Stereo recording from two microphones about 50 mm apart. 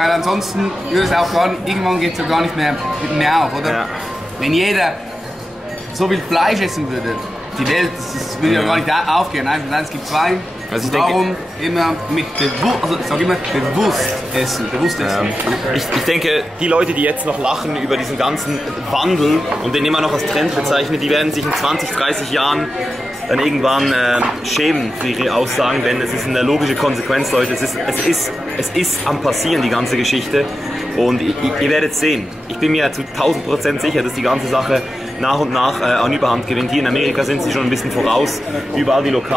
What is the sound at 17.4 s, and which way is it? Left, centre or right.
A man's voice, centre.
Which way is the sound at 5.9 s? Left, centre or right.
Centre.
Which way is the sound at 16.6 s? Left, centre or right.
Right.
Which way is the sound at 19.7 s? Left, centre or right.
Centre.